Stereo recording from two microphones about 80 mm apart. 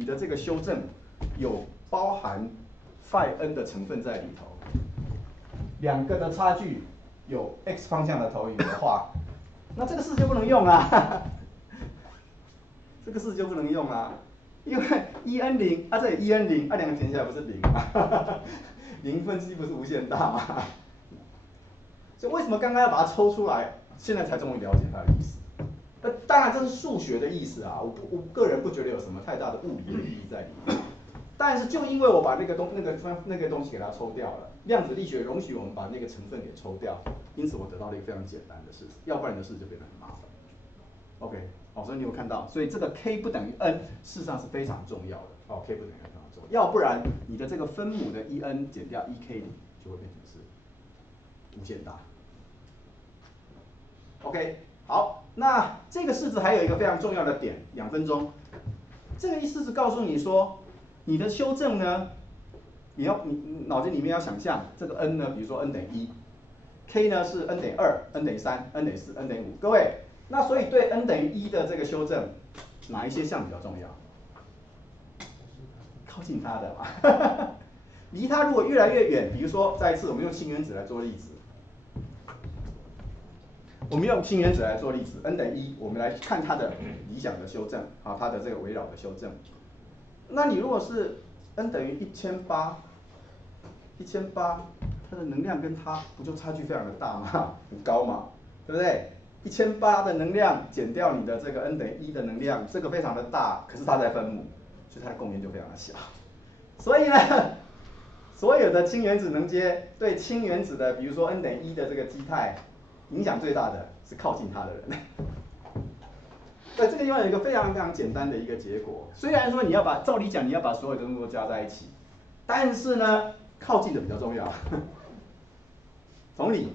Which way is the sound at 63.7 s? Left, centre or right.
Left.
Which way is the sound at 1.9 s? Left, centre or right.
Left.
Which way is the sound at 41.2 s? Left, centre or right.
Left.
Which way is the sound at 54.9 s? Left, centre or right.
Left.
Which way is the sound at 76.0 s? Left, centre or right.
Left.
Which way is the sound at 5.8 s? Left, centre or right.
Right.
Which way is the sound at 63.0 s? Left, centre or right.
Left.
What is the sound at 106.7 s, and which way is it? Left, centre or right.
Speech, left.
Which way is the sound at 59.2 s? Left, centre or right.
Left.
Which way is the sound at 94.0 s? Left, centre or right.
Left.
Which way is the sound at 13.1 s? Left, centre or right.
Left.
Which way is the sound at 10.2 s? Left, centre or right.
Left.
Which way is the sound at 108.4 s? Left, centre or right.
Left.